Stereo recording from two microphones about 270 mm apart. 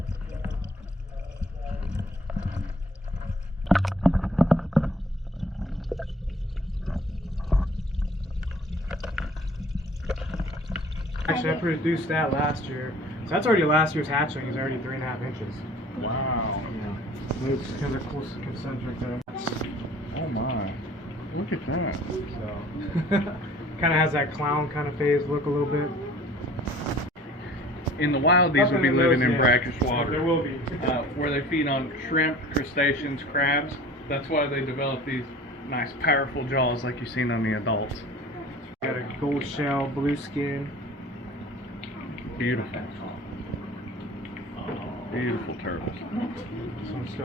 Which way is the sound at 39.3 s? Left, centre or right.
Centre.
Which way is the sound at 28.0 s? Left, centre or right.
Left.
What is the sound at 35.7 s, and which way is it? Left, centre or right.
Speech, left.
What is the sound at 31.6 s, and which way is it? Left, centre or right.
Speech, left.